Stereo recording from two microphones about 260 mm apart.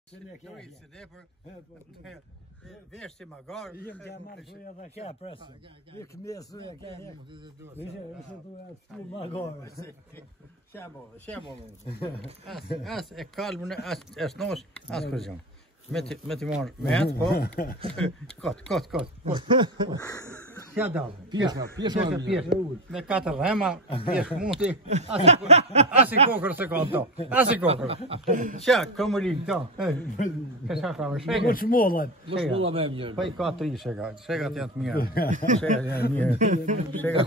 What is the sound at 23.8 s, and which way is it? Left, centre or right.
Speech, left.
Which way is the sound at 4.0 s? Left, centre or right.
Left.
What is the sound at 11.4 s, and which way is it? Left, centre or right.
Speech, left.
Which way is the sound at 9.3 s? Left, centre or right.
Centre.